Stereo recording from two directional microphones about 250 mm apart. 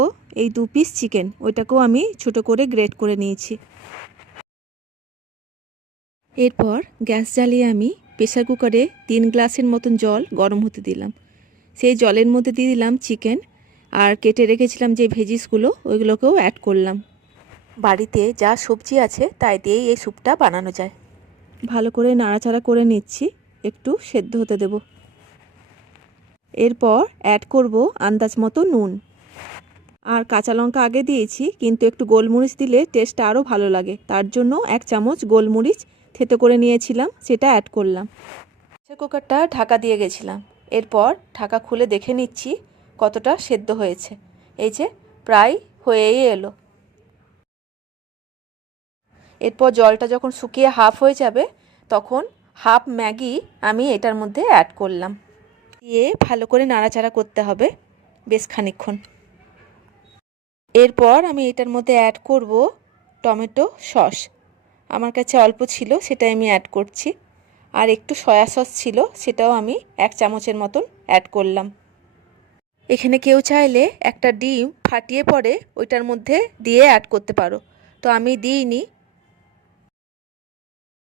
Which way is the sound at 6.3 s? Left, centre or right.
Right.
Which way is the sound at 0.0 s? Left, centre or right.
Right.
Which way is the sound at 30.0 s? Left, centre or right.
Right.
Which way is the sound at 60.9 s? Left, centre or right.
Right.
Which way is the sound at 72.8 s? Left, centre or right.
Right.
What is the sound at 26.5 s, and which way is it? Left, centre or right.
A woman's voice, right.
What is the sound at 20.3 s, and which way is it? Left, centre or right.
A woman's voice, right.